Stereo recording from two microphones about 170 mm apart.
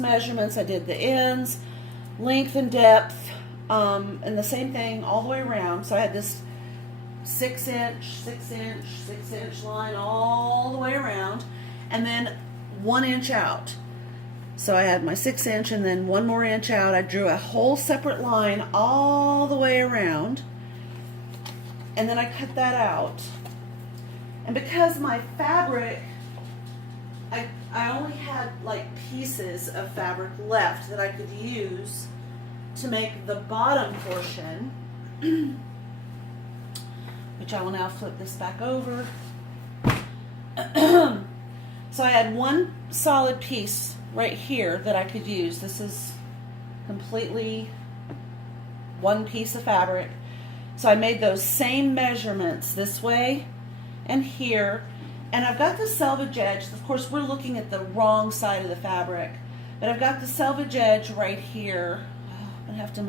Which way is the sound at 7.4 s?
55° right (ahead or behind).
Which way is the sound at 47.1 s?
25° right (ahead or behind).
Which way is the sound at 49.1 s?
35° right (ahead or behind).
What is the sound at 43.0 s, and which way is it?
A woman's voice, 40° right (ahead or behind).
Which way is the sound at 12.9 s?
55° right (ahead or behind).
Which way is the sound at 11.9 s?
45° right (ahead or behind).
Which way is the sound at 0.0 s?
45° right (ahead or behind).